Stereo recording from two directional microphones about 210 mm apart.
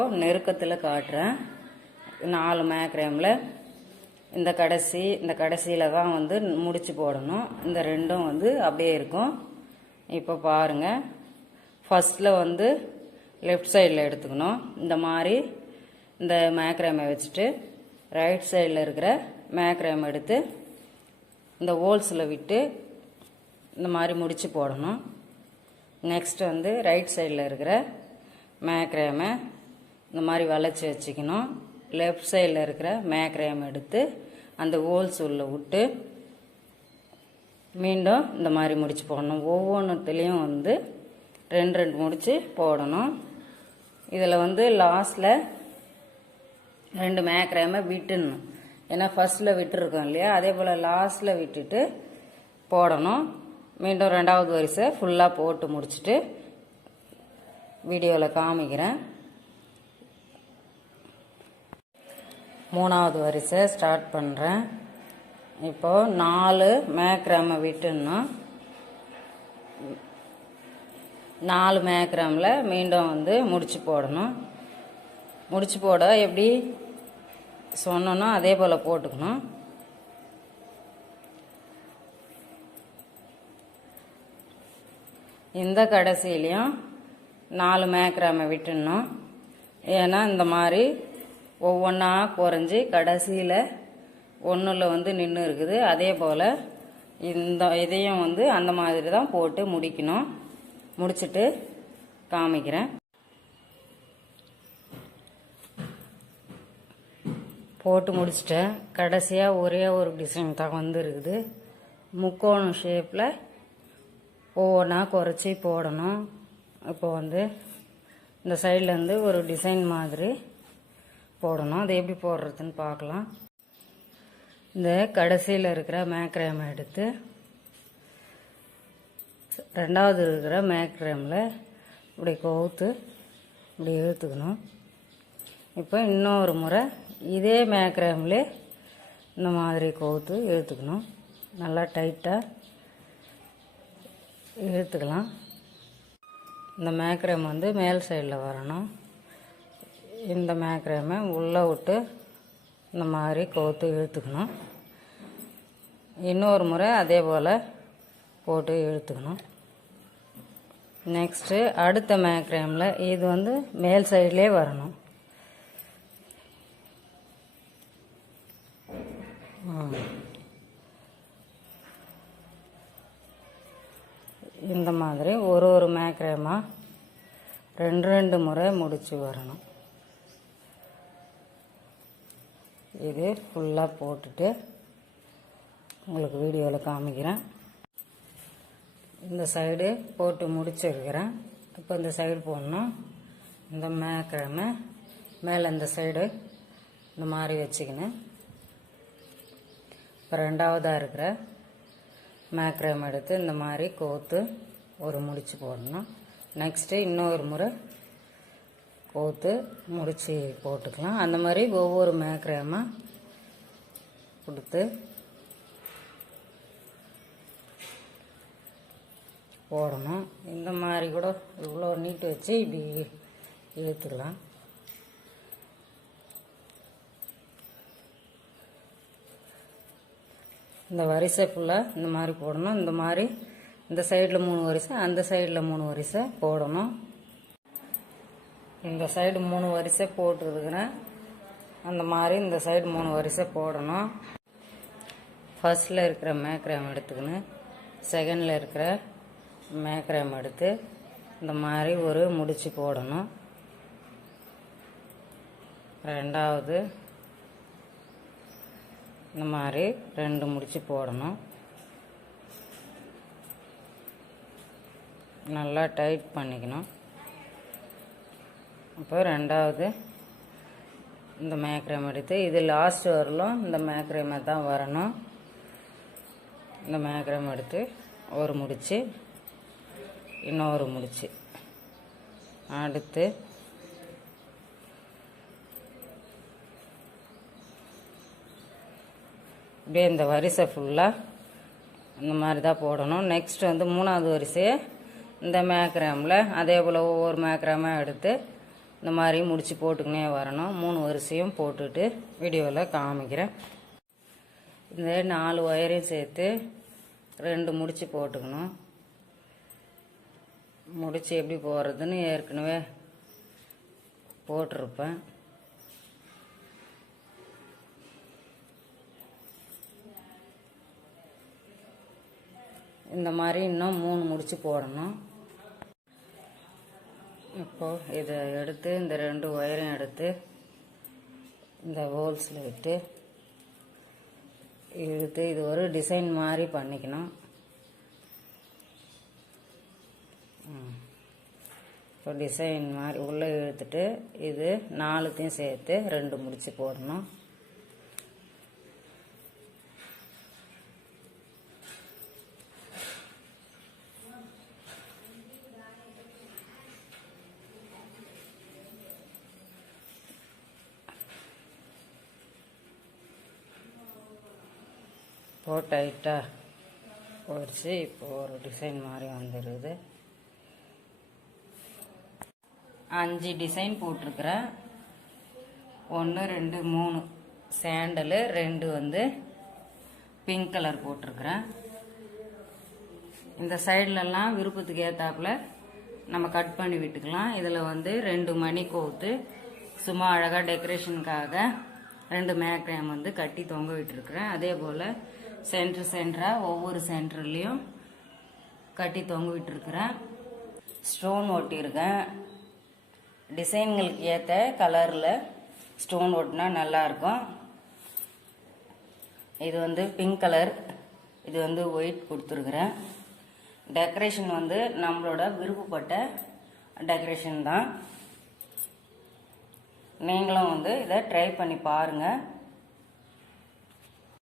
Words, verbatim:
நெருக்கத்தில் காட்டுறேன். நாலு மேக்ரேமில் இந்த கடைசி இந்த கடைசியில் தான் வந்து முடிச்சு போடணும். இந்த ரெண்டும் வந்து அப்படியே இருக்கும். இப்போ பாருங்கள், ஃபஸ்ட்டில் வந்து லெஃப்ட் சைடில் எடுத்துக்கணும். இந்த மாதிரி இந்த மேக்ரேமை வச்சுட்டு ரைட் சைடில் இருக்கிற மேக்ரேம் எடுத்து இந்த ஹோல்ஸில் விட்டு இந்த மாதிரி முடிச்சு போடணும். நெக்ஸ்ட் வந்து ரைட் சைடில் இருக்கிற மேக்ரேமை இந்த மாதிரி வளைச்சி வச்சுக்கணும். லெஃப்ட் சைடில் இருக்கிற மேக்ரேம் எடுத்து அந்த ஹோல்ஸ் உள்ள விட்டு மீண்டும் இந்த மாதிரி முடிச்சு போடணும். ஒவ்வொன்றுத்துலேயும் வந்து ரெண்டு ரெண்டு முடிச்சு போடணும். இதில் வந்து லாஸ்டில் ரெண்டு மேக்ரேமை விட்டுடணும். ஏன்னா ஃபர்ஸ்டில் விட்டுருக்கோம் இல்லையா, அதே போல் லாஸ்டில் விட்டுட்டு போடணும். மீண்டும் ரெண்டாவது வரிசை ஃபுல்லாக போட்டு முடிச்சுட்டு வீடியோவில் காமிக்கிறேன். மூணாவது வரிசை ஸ்டார்ட் பண்ணுறேன். இப்போது நாலு மேக்ரேமை விட்டுடணும். நாலு மேக்ரேமில் மீண்டும் வந்து முடிச்சு போடணும். முடிச்சு போட எப்படி சொன்னோன்னா அதே போல் போட்டுக்கணும். இந்த கடைசியிலையும் நாலு மேக்ரேமை விட்டுடணும். ஏன்னா இந்த மாதிரி ஒவ்வொன்றா குறைஞ்சி கடைசியில் ஒன்றில் வந்து நின்று இருக்குது. அதே போல் இந்த இதையும் வந்து அந்த மாதிரி தான் போட்டு முடிக்கணும். முடிச்சுட்டு காமிக்கிறேன். போட்டு முடிச்சிட்டேன். கடைசியாக ஒரே ஒரு டிசைன் தான் வந்துருக்குது. முக்கோணம் ஷேப்பில் ஒவ்வொன்றா குறைச்சி போடணும். இப்போ வந்து இந்த சைட்லேருந்து ஒரு டிசைன் மாதிரி போடணும். அது எப்படி போடுறதுன்னு பார்க்கலாம். இந்த கடைசியில் இருக்கிற மேக்ரேமை எடுத்து ரெண்டாவது இருக்கிற மேக்ரேமில் இப்படி கவுத்து இப்படி இழுத்துக்கணும். இப்போ இன்னொரு முறை இதே மேக்ரேம்லே இந்த மாதிரி கவுத்து இழுத்துக்கணும். நல்லா டைட்டாக இழுத்துக்கலாம். இந்த மேக்ரேம் வந்து மேல் சைடில் வரணும். இந்த மேக்ரேமை உள்ளே விட்டு இந்த மாதிரி கவுத்து இழுத்துக்கணும். இன்னொரு முறை அதே போல் போட்டு இழுத்துக்கணும். நெக்ஸ்ட்டு அடுத்த மேக்ரேமில் இது வந்து மேல் சைட்லேயே வரணும். இந்த மாதிரி ஒரு ஒரு மேக்ரேமாக ரெண்டு ரெண்டு முறை முடிச்சு வரணும். இது ஃபுல்லாக போட்டுட்டு உங்களுக்கு வீடியோவில் காமிக்கிறேன். இந்த சைடு போட்டு முடிச்சிருக்கிறேன். இப்போ இந்த சைடு போடணும். இந்த மேக்ரேமை மேலே இந்த சைடு இந்த மாதிரி வச்சுக்கின்னு இப்போ ரெண்டாவதாக இருக்கிற மேக்ரேம் எடுத்து இந்த மாதிரி கோத்து ஒரு முடிச்சு போடணும். நெக்ஸ்ட்டு இன்னொரு முறை கோத்து முடிச்சு போட்டுக்கலாம். அந்த மாதிரி ஒவ்வொரு மேக்ரேமாக கொடுத்து போடணும். இந்த மாதிரி கூட இவ்வளோ நீட்டு வச்சு இப்படி இழுத்துக்கலாம். இந்த வரிசை ஃபுல்லாக இந்த மாதிரி போடணும். இந்த மாதிரி இந்த சைடில் மூணு வரிசை, அந்த சைடில் மூணு வரிசை போடணும். இந்த சைடு மூணு வரிசை போட்டுருக்குறேன். அந்த மாதிரி இந்த சைடு மூணு வரிசை போடணும். ஃபர்ஸ்டில் இருக்கிற மேக்ராம் எடுத்துக்கணும். செகண்டில் இருக்கிற மேக்ராம் எடுத்து இந்த மாதிரி ஒரு முடிச்சு போடணும். ரெண்டாவது இந்த மாதிரி ரெண்டு முடிச்சு போடணும். நல்லா டைட் பண்ணிக்கணும். அப்போ ரெண்டாவது இந்த மேக்ராம் எடுத்து இது லாஸ்ட் வரலும் இந்த மேக்ராமை தான் வரணும். இந்த மேக்ராம் எடுத்து ஒரு முடிச்சு, இன்னொரு முடிச்சு, அடுத்து இப்படியே இந்த வரிசை ஃபுல்லாக இந்த மாதிரி தான் போடணும். நெக்ஸ்ட் வந்து மூணாவது வரிசையை இந்த மேக்ராமில் அதே போல் ஒவ்வொரு மேக்ராமாக எடுத்து இந்த மாதிரி முடிச்சு போட்டுக்கினே வரணும். மூணு வரிசையும் போட்டுட்டு வீடியோவில் காமிக்கிறேன். இந்த நாலு ஒயரையும் சேர்த்து ரெண்டு முடிச்சு போட்டுக்கணும். முடிச்சு எப்படி போடுறதுன்னு ஏற்கனவே போட்டிருப்பேன். இந்த மாதிரி இன்னும் மூணு முடிச்சு போடணும். இப்போது இதை எடுத்து இந்த ரெண்டு ஒயரையும் எடுத்து இந்த ஹோல்ஸில் விட்டு இழுத்து இது ஒரு டிசைன் மாதிரி பண்ணிக்கணும். இப்போ டிசைன் மாதிரி உள்ளே இழுத்துட்டு இது நாலுத்தையும் சேர்த்து ரெண்டு முடிச்சு போடணும். இப்போ டைட்டாக போயிடுச்சு. இப்போ ஒரு டிசைன் மாதிரி வந்துடுது. அஞ்சு டிசைன் போட்டிருக்கிறேன். ஒன்று ரெண்டு மூணு சாண்டலு, ரெண்டு வந்து பிங்க் கலர் போட்டிருக்கிறேன். இந்த சைட்லலாம் விருப்பத்துக்கு ஏற்றாப்புல நம்ம கட் பண்ணி விட்டுக்கலாம். இதில் வந்து ரெண்டு மணி கோத்து சும்மா அழகாக டெக்கரேஷனுக்காக ரெண்டு மேக்ராம் வந்து கட்டி தொங்க விட்டுருக்குறேன். அதே போல் சென்டர் சென்டராக ஒவ்வொரு சென்டர்லேயும் கட்டி தொங்க விட்டுருக்குறேன். ஸ்டோன் ஒட்டியிருக்கேன். டிசைன்களுக்கு ஏற்ற கலரில் ஸ்டோன் ஒட்டினா நல்லாயிருக்கும். இது வந்து பிங்க் கலர், இது வந்து ஒயிட் கொடுத்துருக்குறேன். டெக்கரேஷன் வந்து நம்மளோட விருப்பப்பட்ட டெக்கரேஷன் தான். நீங்களும் வந்து இதை ட்ரை பண்ணி பாருங்கள்.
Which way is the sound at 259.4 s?
5° left (ahead or behind).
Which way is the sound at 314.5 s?
5° right (ahead or behind).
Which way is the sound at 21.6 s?
Centre (ahead or behind).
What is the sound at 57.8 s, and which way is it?
A woman's voice, 15° right (ahead or behind).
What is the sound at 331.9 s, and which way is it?
Speech, 15° right (ahead or behind).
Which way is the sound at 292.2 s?
Centre (ahead or behind).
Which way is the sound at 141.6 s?
10° left (ahead or behind).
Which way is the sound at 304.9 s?
5° right (ahead or behind).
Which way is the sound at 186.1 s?
10° left (ahead or behind).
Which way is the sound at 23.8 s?
Centre (ahead or behind).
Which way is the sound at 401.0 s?
5° right (ahead or behind).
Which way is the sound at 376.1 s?
5° left (ahead or behind).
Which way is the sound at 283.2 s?
Centre (ahead or behind).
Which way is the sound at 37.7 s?
5° right (ahead or behind).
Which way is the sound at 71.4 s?
Centre (ahead or behind).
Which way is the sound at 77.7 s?
Centre (ahead or behind).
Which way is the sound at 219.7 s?
15° right (ahead or behind).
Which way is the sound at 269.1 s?
5° left (ahead or behind).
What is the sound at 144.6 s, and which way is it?
Speech, 5° left (ahead or behind).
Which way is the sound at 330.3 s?
10° right (ahead or behind).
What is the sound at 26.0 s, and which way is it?
A woman's voice, centre (ahead or behind).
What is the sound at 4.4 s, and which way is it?
A woman's voice, 10° right (ahead or behind).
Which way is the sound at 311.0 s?
5° right (ahead or behind).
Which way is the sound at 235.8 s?
15° right (ahead or behind).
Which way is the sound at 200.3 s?
15° right (ahead or behind).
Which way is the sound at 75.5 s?
Centre (ahead or behind).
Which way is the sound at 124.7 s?
Centre (ahead or behind).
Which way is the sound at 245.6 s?
5° left (ahead or behind).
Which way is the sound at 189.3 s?
10° right (ahead or behind).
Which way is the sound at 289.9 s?
Centre (ahead or behind).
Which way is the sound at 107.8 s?
10° right (ahead or behind).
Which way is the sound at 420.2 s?
5° left (ahead or behind).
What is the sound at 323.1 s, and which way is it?
Speech, 15° right (ahead or behind).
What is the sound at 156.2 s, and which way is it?
A woman's voice, centre (ahead or behind).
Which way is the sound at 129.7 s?
10° left (ahead or behind).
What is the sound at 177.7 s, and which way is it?
Speech, 10° left (ahead or behind).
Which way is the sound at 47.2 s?
10° right (ahead or behind).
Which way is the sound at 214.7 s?
15° right (ahead or behind).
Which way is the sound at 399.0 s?
5° right (ahead or behind).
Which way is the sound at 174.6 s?
10° left (ahead or behind).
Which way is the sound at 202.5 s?
15° right (ahead or behind).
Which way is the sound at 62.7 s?
15° right (ahead or behind).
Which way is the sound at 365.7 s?
5° right (ahead or behind).